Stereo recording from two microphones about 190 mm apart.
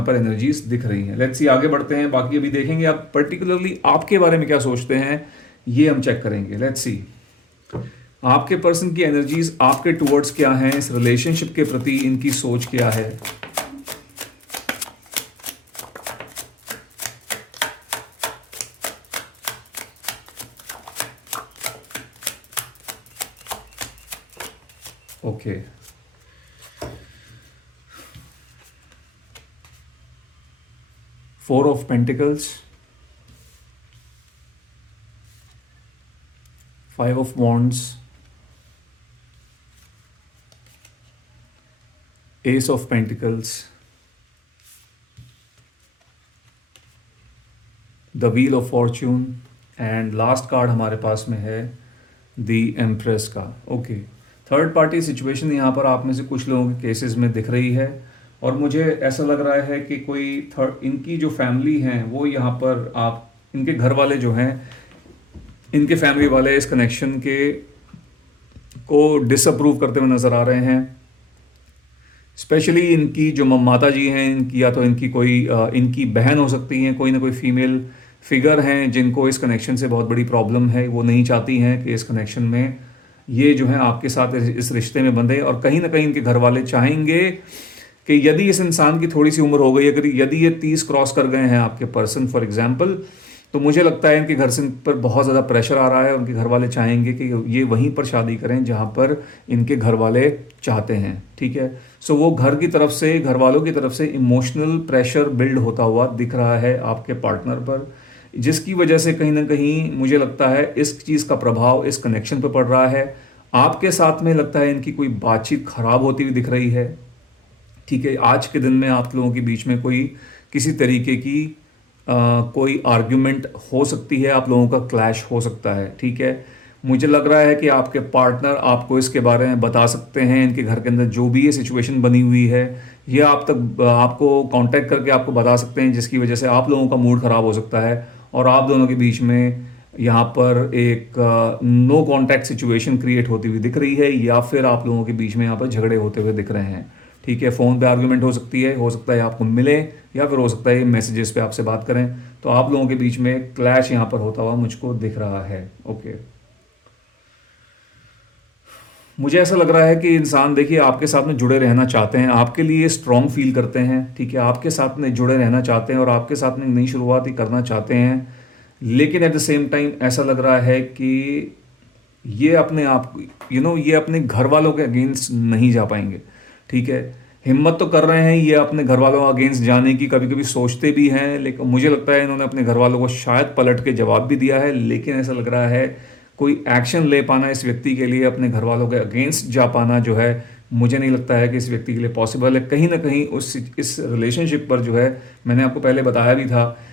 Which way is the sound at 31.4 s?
45° left (ahead or behind).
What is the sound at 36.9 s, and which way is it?
Speech, 45° left (ahead or behind).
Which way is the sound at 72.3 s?
45° left (ahead or behind).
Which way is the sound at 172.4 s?
45° left (ahead or behind).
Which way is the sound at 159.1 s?
45° left (ahead or behind).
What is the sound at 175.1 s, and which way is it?
A man's voice, 50° left (ahead or behind).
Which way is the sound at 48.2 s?
45° left (ahead or behind).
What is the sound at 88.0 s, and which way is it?
Speech, 45° left (ahead or behind).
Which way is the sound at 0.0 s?
50° left (ahead or behind).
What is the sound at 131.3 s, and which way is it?
Speech, 45° left (ahead or behind).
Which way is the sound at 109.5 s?
50° left (ahead or behind).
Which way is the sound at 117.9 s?
45° left (ahead or behind).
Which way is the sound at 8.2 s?
50° left (ahead or behind).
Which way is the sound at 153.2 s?
50° left (ahead or behind).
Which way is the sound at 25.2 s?
50° left (ahead or behind).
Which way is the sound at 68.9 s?
45° left (ahead or behind).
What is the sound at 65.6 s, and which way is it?
A man's voice, 50° left (ahead or behind).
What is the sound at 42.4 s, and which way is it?
Speech, 45° left (ahead or behind).